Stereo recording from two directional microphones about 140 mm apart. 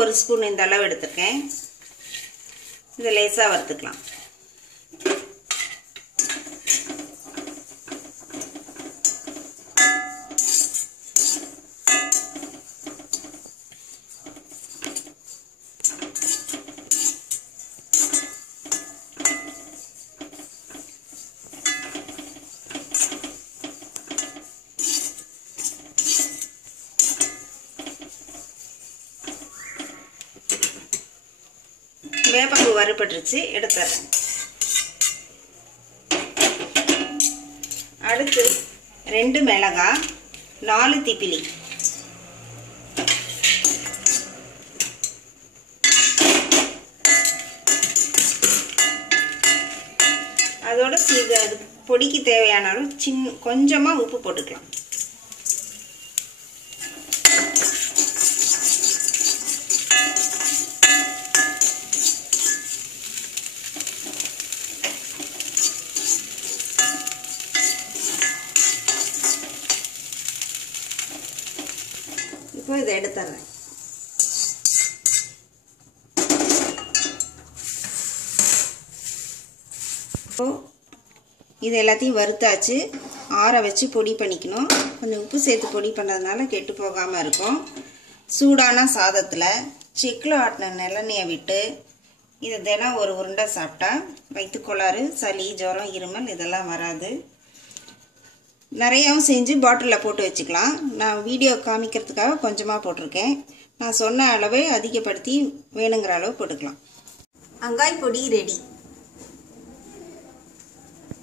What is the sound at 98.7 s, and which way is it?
A woman's voice, 70° left (ahead or behind).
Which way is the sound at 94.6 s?
65° left (ahead or behind).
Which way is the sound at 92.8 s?
65° left (ahead or behind).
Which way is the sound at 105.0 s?
65° left (ahead or behind).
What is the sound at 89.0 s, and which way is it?
Speech, 55° left (ahead or behind).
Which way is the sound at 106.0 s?
45° left (ahead or behind).